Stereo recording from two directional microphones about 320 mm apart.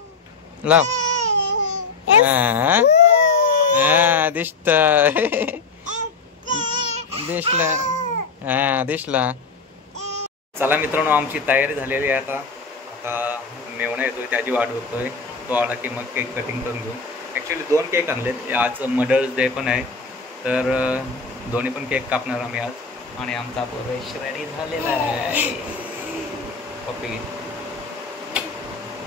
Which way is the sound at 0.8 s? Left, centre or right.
Right.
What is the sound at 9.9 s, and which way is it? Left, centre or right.
Baby cry, right.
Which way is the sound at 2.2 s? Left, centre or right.
Centre.